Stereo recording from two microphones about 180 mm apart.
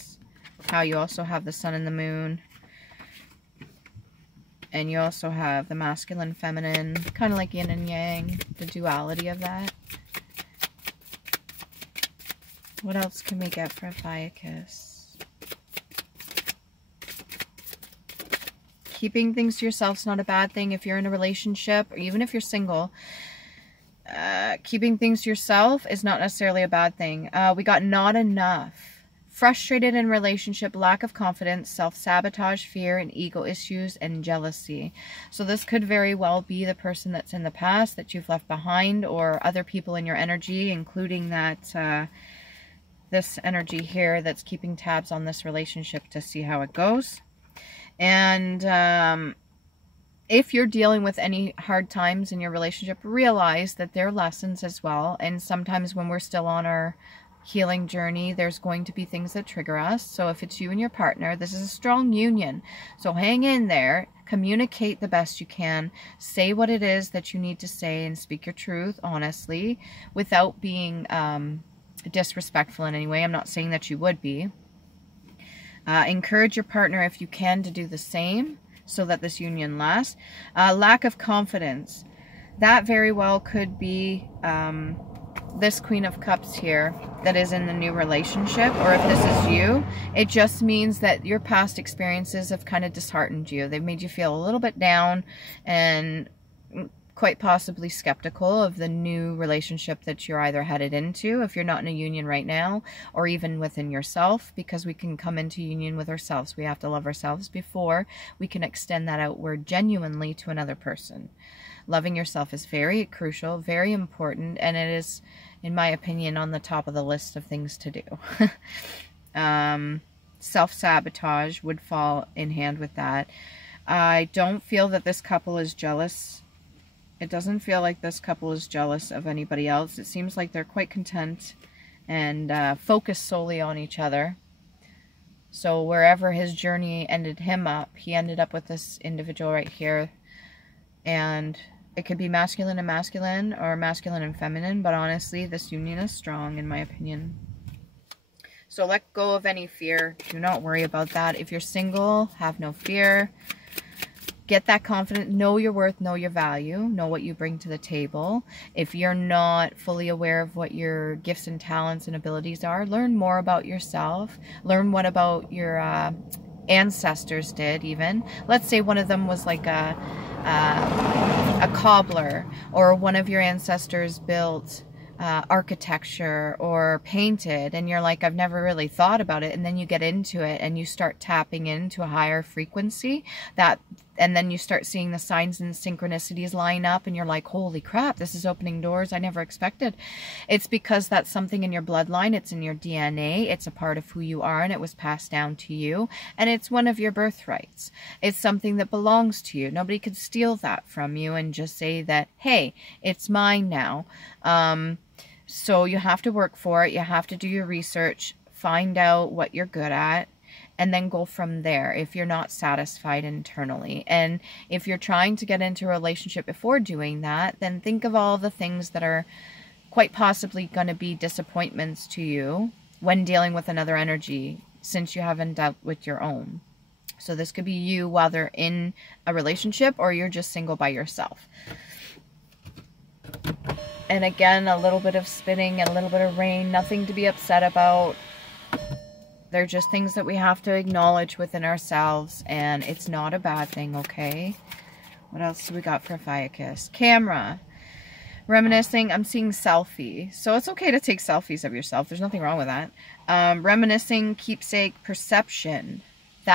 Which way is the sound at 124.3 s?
5° right (ahead or behind).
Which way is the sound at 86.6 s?
5° right (ahead or behind).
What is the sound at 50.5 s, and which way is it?
Speech, 5° right (ahead or behind).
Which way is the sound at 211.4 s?
5° right (ahead or behind).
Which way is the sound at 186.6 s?
5° right (ahead or behind).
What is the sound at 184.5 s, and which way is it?
Speech, centre (ahead or behind).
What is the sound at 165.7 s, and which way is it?
Speech, 5° right (ahead or behind).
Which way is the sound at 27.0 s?
5° right (ahead or behind).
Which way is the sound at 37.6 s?
5° right (ahead or behind).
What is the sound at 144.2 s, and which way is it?
Speech, 60° left (ahead or behind).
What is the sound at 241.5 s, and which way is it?
Speech, centre (ahead or behind).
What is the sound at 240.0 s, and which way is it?
Speech, 55° left (ahead or behind).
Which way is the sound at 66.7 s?
Centre (ahead or behind).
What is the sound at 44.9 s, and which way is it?
Speech, 5° right (ahead or behind).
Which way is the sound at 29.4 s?
5° right (ahead or behind).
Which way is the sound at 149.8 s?
5° right (ahead or behind).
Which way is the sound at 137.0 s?
5° right (ahead or behind).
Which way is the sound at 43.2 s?
10° right (ahead or behind).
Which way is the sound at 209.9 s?
5° right (ahead or behind).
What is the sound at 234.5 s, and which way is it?
Speech, centre (ahead or behind).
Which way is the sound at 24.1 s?
Centre (ahead or behind).